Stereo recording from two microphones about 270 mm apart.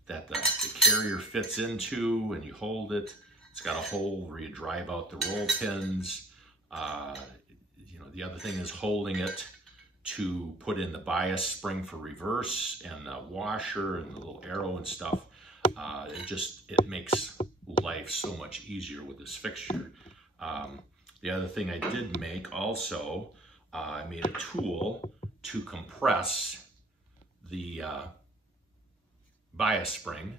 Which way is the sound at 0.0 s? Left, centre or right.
Centre.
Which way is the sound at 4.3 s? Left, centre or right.
Centre.